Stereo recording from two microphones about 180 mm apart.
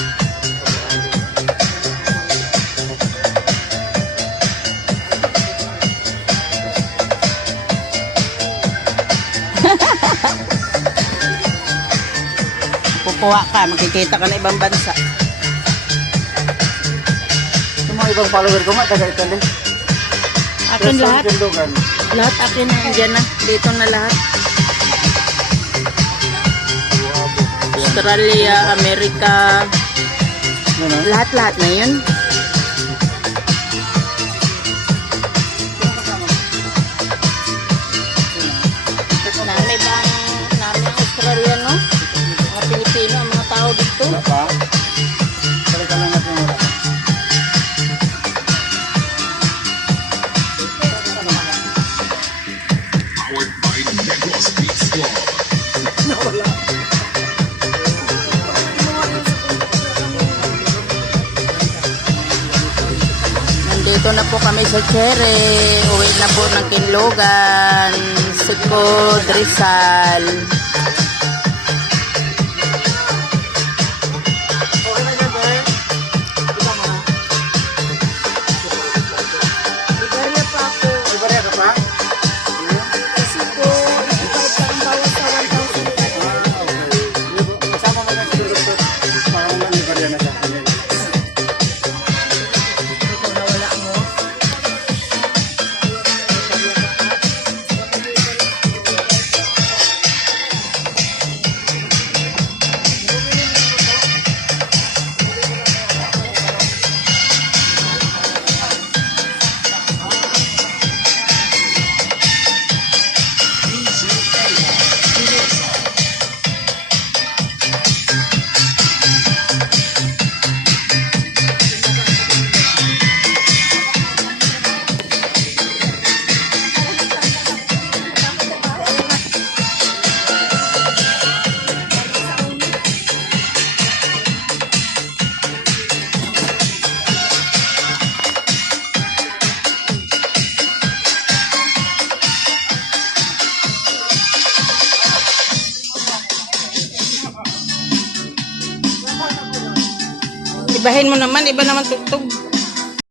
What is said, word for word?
Kukuha ka, makikita ka na ibang bansa. Yung mga ibang follower ko, matagal-tagal. Akin lahat. Lahat akin na, andyan na. Dito na lahat. Australia, Amerika. Lahat-lahat na yun. Nami bang, nami ang Australia, no? Mga Pilipino, ang mga tao dito. Wala pa? Talaga lang natin wala. Wala. Nandito na po kami sa Cherry. Uwi na po ng Kinlogan, Sugod, Rizal. Ibahin mo naman, iba naman tugtog.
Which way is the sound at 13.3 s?
30° right (ahead or behind).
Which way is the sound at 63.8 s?
20° left (ahead or behind).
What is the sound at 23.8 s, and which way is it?
Music, 15° left (ahead or behind).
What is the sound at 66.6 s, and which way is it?
Speech, 15° left (ahead or behind).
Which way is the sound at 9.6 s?
25° right (ahead or behind).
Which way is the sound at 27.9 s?
10° left (ahead or behind).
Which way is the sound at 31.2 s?
15° left (ahead or behind).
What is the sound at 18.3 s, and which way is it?
Speech, centre (ahead or behind).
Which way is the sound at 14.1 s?
15° right (ahead or behind).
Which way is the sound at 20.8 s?
40° left (ahead or behind).